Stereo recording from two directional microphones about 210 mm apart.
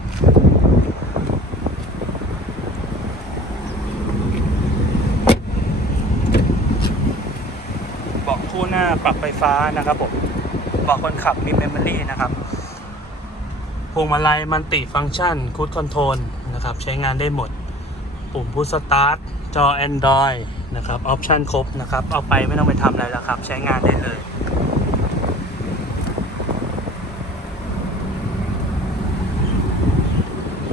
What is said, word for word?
เบาะคู่หน้าปรับไฟฟ้านะครับผมเบาะคนขับมีเมมโมรี่นะครับพวงมาลัยมัลติฟังก์ชันครูซคอนโทรลนะครับใช้งานได้หมดปุ่มพุชสตาร์ทจอ Android นะครับออปชั่นครบนะครับเอาไปไม่ต้องไปทำอะไรแล้วครับใช้งานได้เลย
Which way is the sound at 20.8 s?
35° left (ahead or behind).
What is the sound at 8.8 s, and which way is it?
Speech, centre (ahead or behind).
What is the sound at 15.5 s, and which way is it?
Speech, 25° left (ahead or behind).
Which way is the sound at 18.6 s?
30° left (ahead or behind).